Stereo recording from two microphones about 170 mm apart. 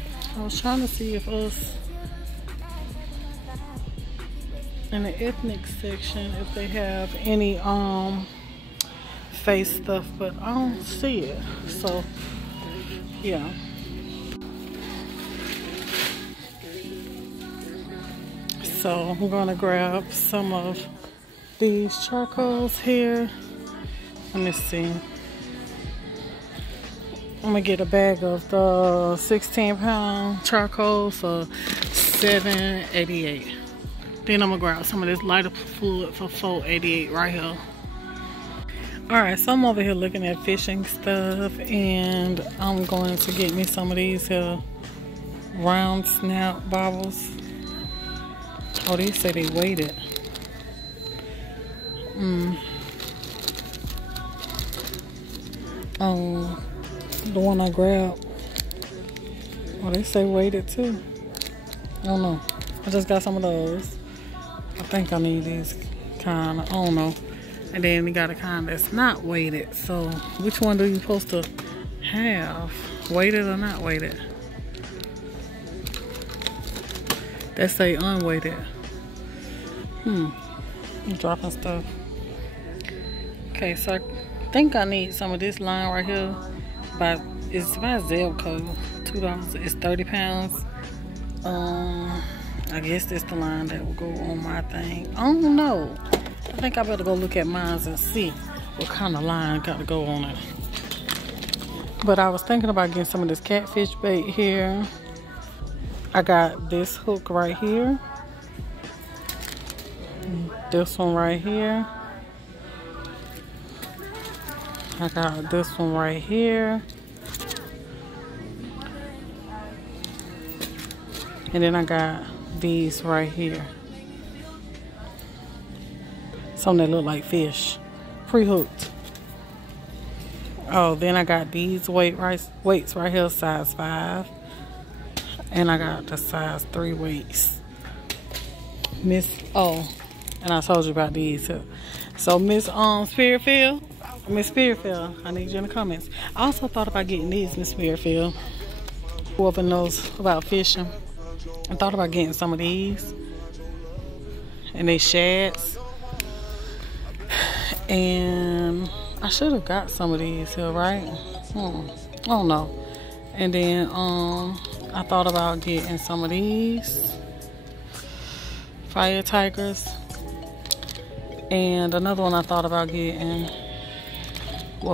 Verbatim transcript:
I was trying to see if us in the ethnic section, if they have any um face stuff, but I don't see it. So yeah. So I'm gonna grab some of these charcoals here. Let me see. I'm gonna get a bag of the sixteen pound charcoal for seven eighty-eight. Then I'm gonna grab some of this lighter fluid for four eighty-eight right here. Alright, so I'm over here looking at fishing stuff, and I'm going to get me some of these here round snout bottles. Oh, they say they weighted. Mm. Um, the one I grabbed. Oh, they say weighted too. I don't know. I just got some of those. I think I need these kind. I don't know. And then you got a kind that's not weighted. So, which one do you supposed to have? Weighted or not weighted? They say unweighted. Hmm. I'm dropping stuff. Okay, so I think I need some of this line right here. By it's by Zelco. Two dollars. It's thirty pounds. Um, I guess that's the line that will go on my thing. I don't know. I think I better go look at mine and see what kind of line got to go on it. But I was thinking about getting some of this catfish bait here. I got this hook right here. This one right here. I got this one right here. And then I got these right here. Some that look like fish. Pre-hooked. Oh, then I got these weight right, weights right here, size five. And I got the size three weights. Miss, oh, and I told you about these too. So Miss um Spearfield, Miss Spearfield, I need you in the comments. I also thought about getting these, Miss Spearfield. Whoever knows about fishing. I thought about getting some of these. And they shads. And I should have got some of these here, right? Hmm. I don't know. And then um I thought about getting some of these Fire Tigers. And another one I thought about getting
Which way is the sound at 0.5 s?
20° left (ahead or behind).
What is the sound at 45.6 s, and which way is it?
Speech, 10° left (ahead or behind).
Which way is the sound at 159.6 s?
35° left (ahead or behind).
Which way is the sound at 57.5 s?
35° left (ahead or behind).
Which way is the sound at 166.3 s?
30° left (ahead or behind).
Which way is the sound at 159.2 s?
30° left (ahead or behind).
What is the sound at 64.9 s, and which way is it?
Speech, 20° left (ahead or behind).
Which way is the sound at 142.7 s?
15° left (ahead or behind).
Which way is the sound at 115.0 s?
10° left (ahead or behind).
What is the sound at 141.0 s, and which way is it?
Speech, 15° left (ahead or behind).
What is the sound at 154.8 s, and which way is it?
Speech, 15° left (ahead or behind).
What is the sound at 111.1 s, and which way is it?
Speech, 5° left (ahead or behind).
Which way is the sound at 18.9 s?
5° right (ahead or behind).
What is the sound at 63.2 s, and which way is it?
Speech, 20° right (ahead or behind).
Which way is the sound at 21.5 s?
30° left (ahead or behind).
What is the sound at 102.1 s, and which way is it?
Speech, 20° left (ahead or behind).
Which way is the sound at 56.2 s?
20° left (ahead or behind).